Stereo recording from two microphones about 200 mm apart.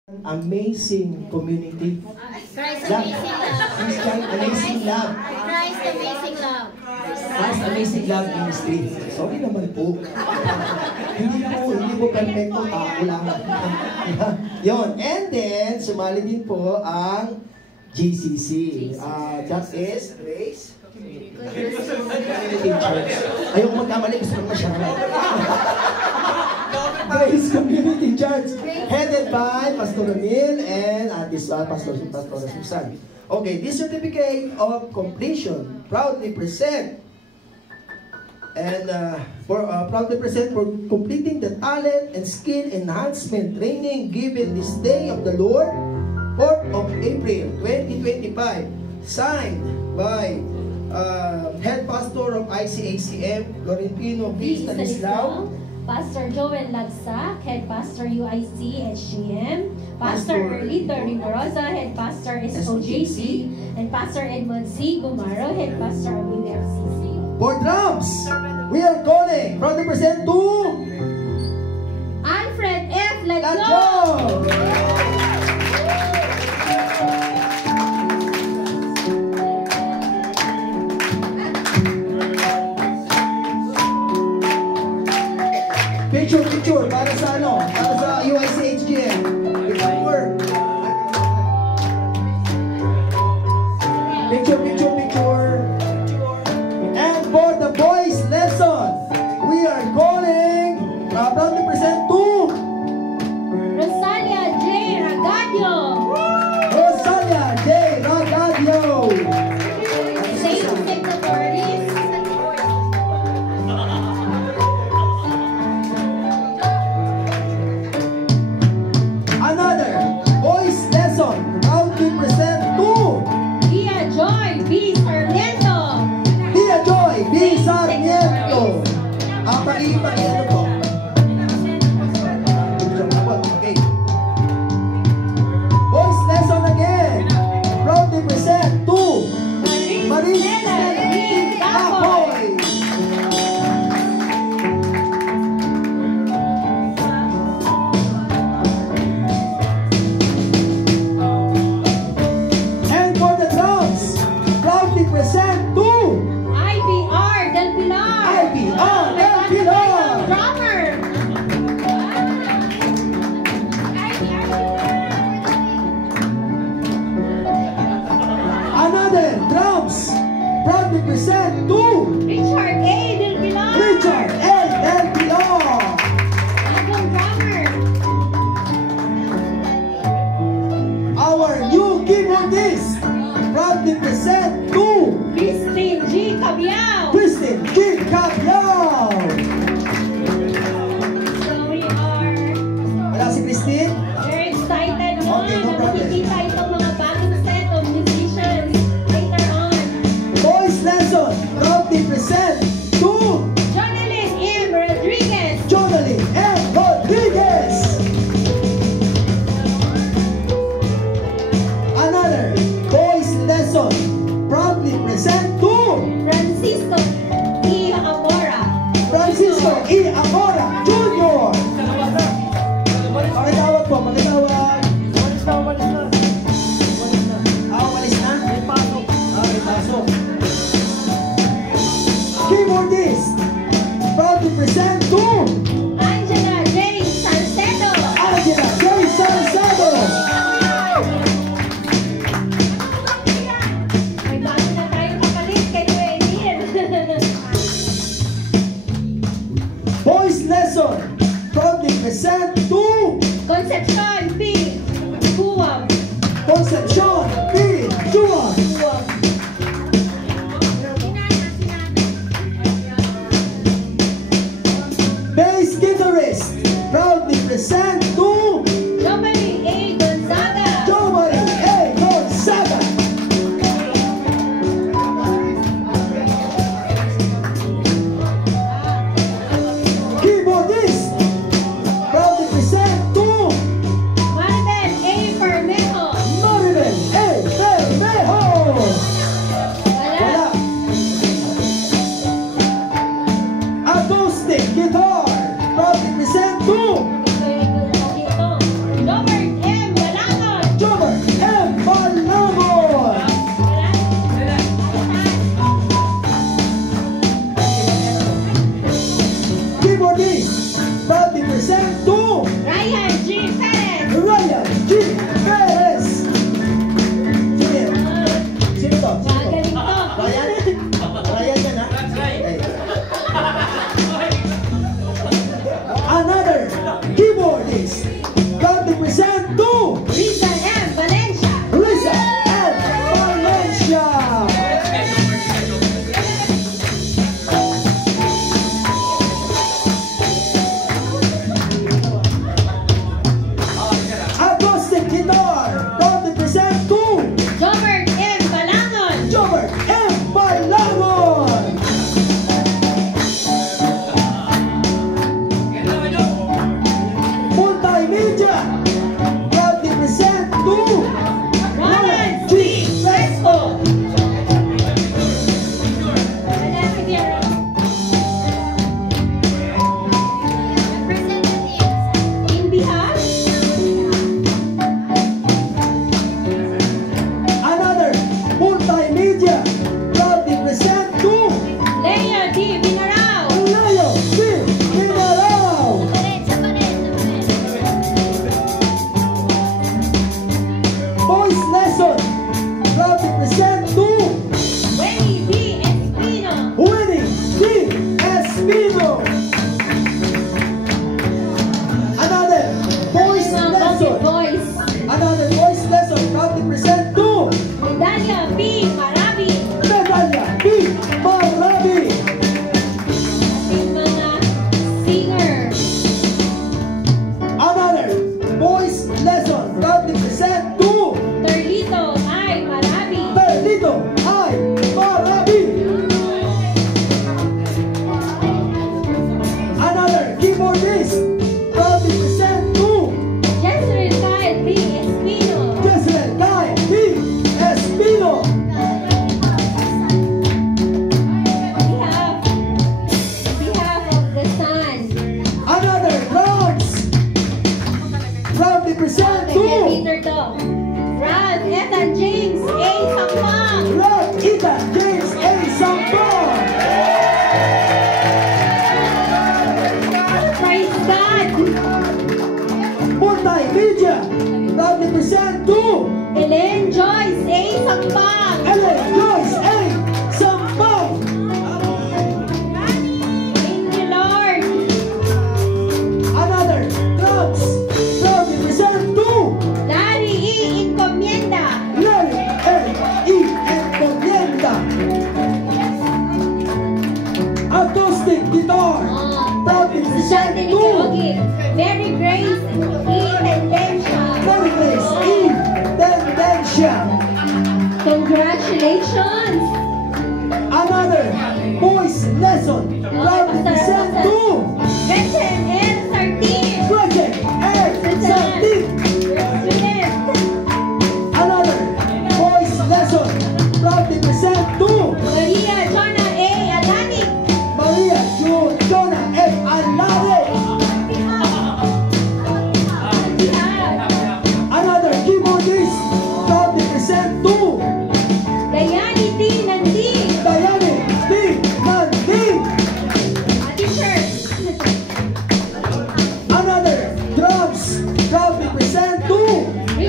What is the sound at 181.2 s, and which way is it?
Music, 30° left (ahead or behind).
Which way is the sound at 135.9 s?
25° left (ahead or behind).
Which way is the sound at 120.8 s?
25° left (ahead or behind).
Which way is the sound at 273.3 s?
35° left (ahead or behind).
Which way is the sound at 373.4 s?
30° left (ahead or behind).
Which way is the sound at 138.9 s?
25° left (ahead or behind).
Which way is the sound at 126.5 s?
25° left (ahead or behind).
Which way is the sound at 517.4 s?
30° left (ahead or behind).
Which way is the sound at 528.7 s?
30° left (ahead or behind).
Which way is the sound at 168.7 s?
25° left (ahead or behind).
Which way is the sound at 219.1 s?
35° left (ahead or behind).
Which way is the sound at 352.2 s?
30° left (ahead or behind).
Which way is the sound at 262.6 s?
35° left (ahead or behind).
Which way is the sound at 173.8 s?
30° left (ahead or behind).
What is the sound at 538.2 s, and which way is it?
Music, 30° left (ahead or behind).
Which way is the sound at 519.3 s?
30° left (ahead or behind).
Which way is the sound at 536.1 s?
30° left (ahead or behind).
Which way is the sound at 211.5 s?
30° left (ahead or behind).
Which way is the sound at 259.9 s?
35° left (ahead or behind).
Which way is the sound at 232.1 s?
35° left (ahead or behind).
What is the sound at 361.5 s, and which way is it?
Music, 30° left (ahead or behind).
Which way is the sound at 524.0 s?
30° left (ahead or behind).